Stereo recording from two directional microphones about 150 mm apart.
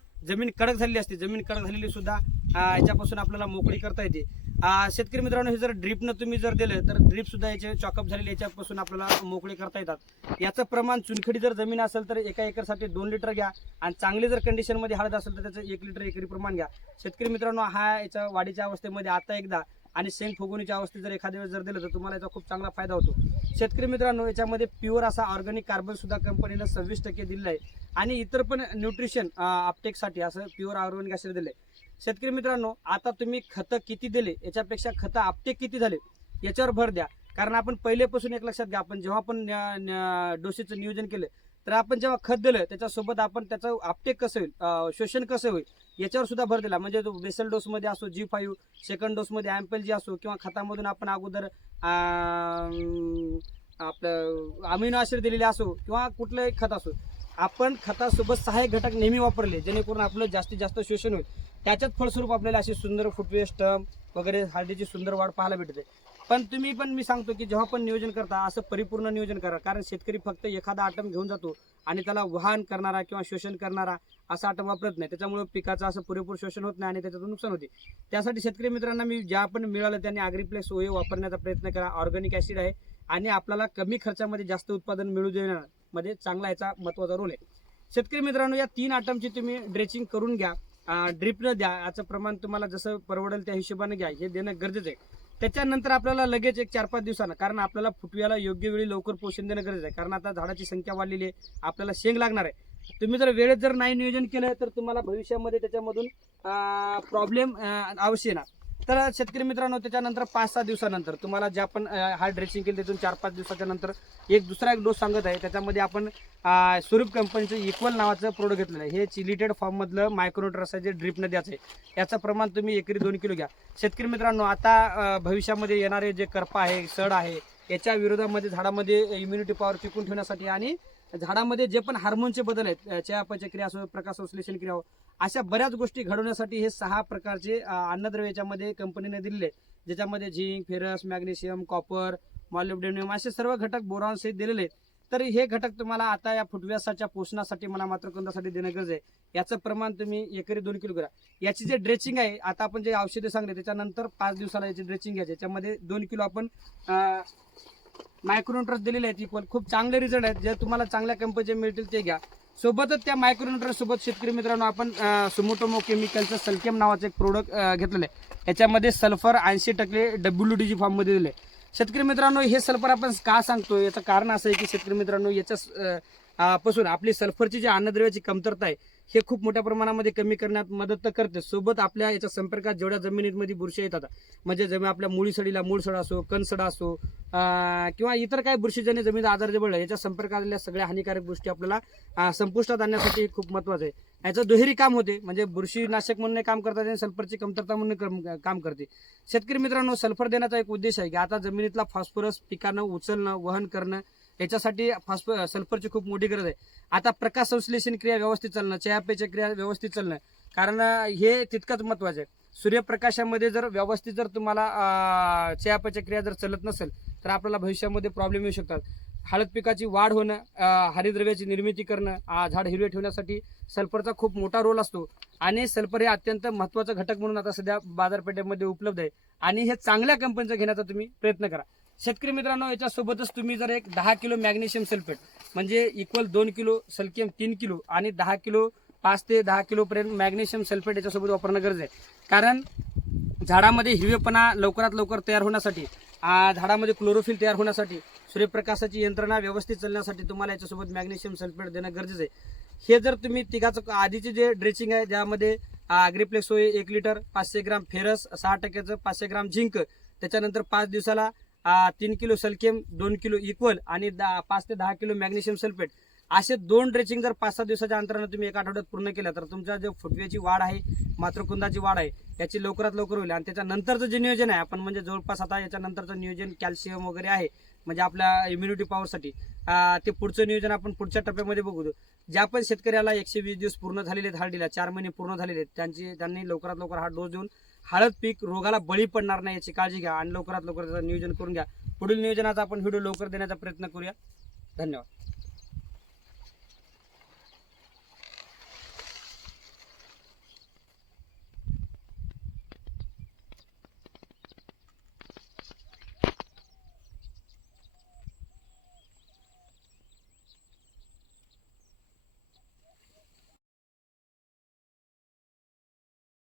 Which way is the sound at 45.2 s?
15° right (ahead or behind).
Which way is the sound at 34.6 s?
20° right (ahead or behind).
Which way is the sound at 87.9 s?
15° right (ahead or behind).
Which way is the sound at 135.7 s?
15° right (ahead or behind).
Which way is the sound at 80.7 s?
35° right (ahead or behind).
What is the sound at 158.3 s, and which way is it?
Speech, 15° right (ahead or behind).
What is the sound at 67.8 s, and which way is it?
A man's voice, 25° right (ahead or behind).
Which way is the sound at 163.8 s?
25° right (ahead or behind).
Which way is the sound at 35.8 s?
30° right (ahead or behind).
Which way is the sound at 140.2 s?
30° right (ahead or behind).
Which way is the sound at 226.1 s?
5° left (ahead or behind).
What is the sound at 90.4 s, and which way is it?
Speech, 20° right (ahead or behind).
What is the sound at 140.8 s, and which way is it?
Speech, 15° right (ahead or behind).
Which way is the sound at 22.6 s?
15° right (ahead or behind).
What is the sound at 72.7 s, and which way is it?
A man's voice, 30° right (ahead or behind).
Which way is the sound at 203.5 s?
20° right (ahead or behind).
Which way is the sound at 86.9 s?
40° right (ahead or behind).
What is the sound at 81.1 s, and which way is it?
Speech, 20° right (ahead or behind).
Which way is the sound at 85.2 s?
25° right (ahead or behind).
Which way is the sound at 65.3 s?
25° right (ahead or behind).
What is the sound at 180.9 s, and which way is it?
Speech, 25° right (ahead or behind).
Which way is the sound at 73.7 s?
20° right (ahead or behind).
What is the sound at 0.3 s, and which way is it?
Speech, 10° right (ahead or behind).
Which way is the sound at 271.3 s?
15° right (ahead or behind).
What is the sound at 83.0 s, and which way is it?
Speech, 35° right (ahead or behind).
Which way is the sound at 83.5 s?
15° right (ahead or behind).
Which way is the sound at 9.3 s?
5° right (ahead or behind).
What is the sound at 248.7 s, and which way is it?
Speech, 15° right (ahead or behind).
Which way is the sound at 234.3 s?
50° right (ahead or behind).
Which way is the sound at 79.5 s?
20° right (ahead or behind).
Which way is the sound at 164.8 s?
Centre (ahead or behind).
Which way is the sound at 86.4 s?
15° right (ahead or behind).